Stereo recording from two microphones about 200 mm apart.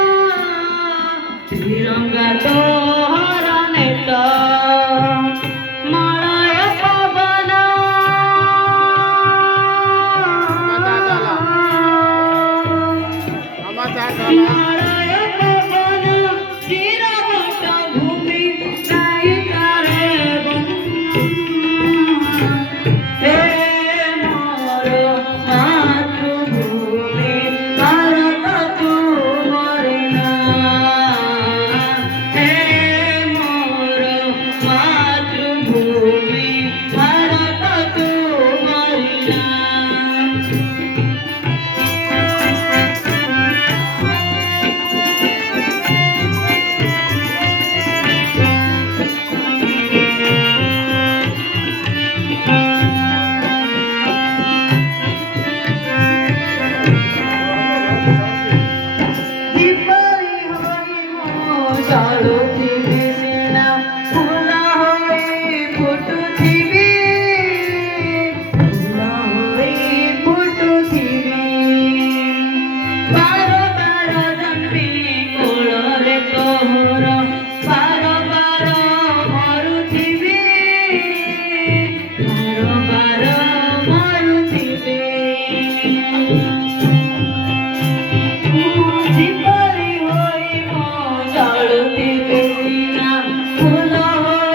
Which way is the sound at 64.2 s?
10° left (ahead or behind).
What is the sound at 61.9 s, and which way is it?
Music, 20° left (ahead or behind).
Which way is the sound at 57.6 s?
10° left (ahead or behind).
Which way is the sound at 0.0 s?
60° right (ahead or behind).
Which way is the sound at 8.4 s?
25° left (ahead or behind).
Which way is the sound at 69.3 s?
15° right (ahead or behind).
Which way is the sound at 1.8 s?
60° right (ahead or behind).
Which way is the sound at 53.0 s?
15° left (ahead or behind).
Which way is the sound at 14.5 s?
40° left (ahead or behind).